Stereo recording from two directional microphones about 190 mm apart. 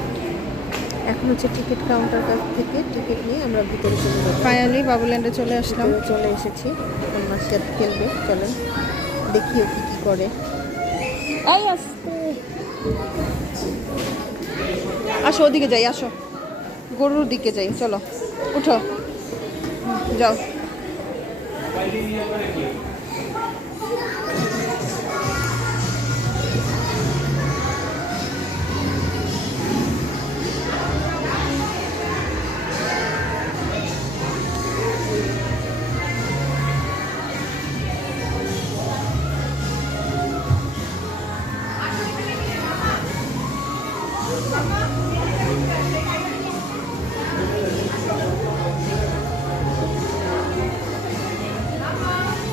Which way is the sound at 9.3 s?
65° left (ahead or behind).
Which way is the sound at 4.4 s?
Centre (ahead or behind).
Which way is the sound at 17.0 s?
5° left (ahead or behind).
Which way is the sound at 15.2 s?
Centre (ahead or behind).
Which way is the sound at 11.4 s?
20° right (ahead or behind).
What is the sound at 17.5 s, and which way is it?
Speech, 5° left (ahead or behind).